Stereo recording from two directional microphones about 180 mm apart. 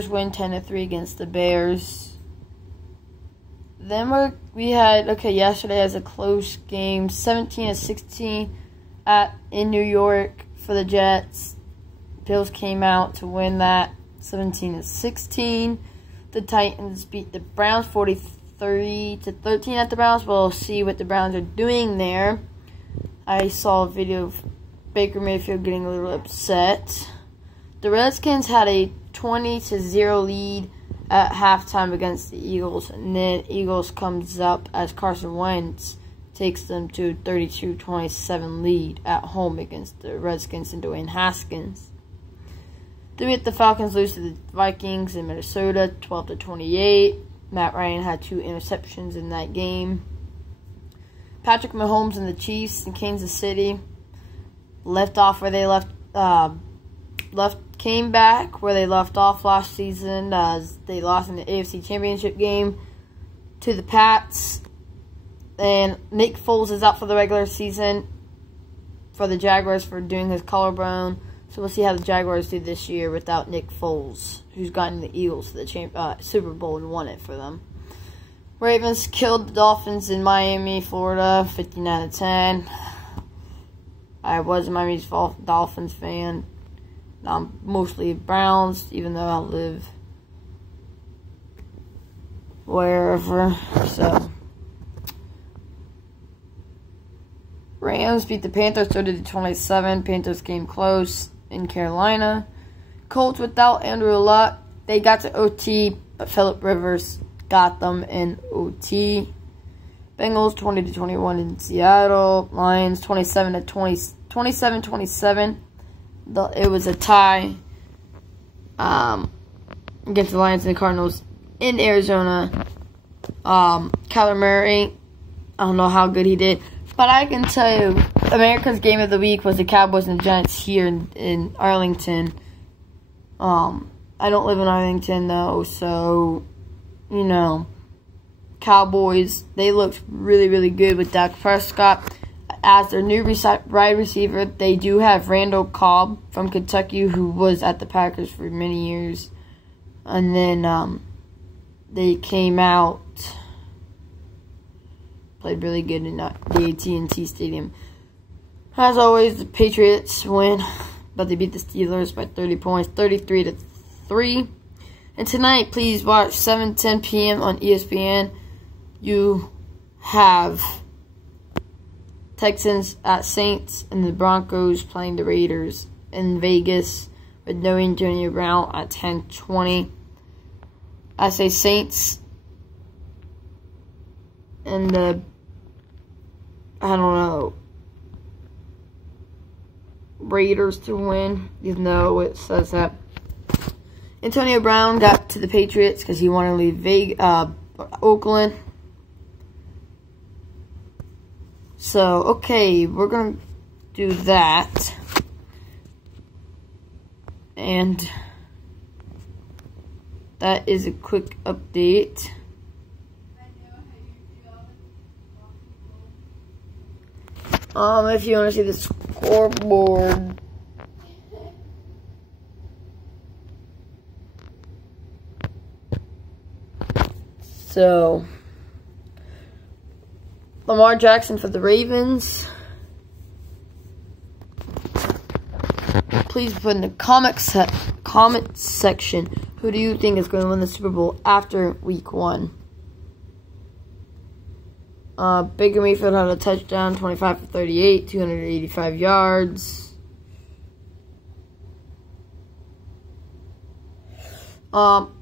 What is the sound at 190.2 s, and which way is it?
Speech, 10° right (ahead or behind).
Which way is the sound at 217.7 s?
15° left (ahead or behind).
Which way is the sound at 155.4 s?
10° left (ahead or behind).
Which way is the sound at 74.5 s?
10° left (ahead or behind).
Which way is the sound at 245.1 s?
10° left (ahead or behind).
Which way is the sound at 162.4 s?
10° left (ahead or behind).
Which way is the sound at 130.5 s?
5° left (ahead or behind).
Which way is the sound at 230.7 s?
5° left (ahead or behind).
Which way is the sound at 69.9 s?
10° left (ahead or behind).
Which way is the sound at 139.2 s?
10° left (ahead or behind).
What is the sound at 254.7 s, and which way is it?
Speech, 25° left (ahead or behind).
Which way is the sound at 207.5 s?
10° left (ahead or behind).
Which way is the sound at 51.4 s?
10° left (ahead or behind).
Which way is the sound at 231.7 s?
20° left (ahead or behind).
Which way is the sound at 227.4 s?
Centre (ahead or behind).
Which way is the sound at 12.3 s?
15° left (ahead or behind).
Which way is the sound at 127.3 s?
15° right (ahead or behind).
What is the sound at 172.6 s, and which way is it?
A woman's voice, 10° left (ahead or behind).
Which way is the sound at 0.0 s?
10° left (ahead or behind).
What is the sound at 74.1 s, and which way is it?
Speech, 35° left (ahead or behind).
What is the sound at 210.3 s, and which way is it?
Speech, 5° left (ahead or behind).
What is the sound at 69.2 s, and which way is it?
Speech, 10° left (ahead or behind).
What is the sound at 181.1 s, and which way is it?
A woman's voice, 10° left (ahead or behind).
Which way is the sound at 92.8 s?
10° left (ahead or behind).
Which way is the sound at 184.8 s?
20° right (ahead or behind).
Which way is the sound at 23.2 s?
15° left (ahead or behind).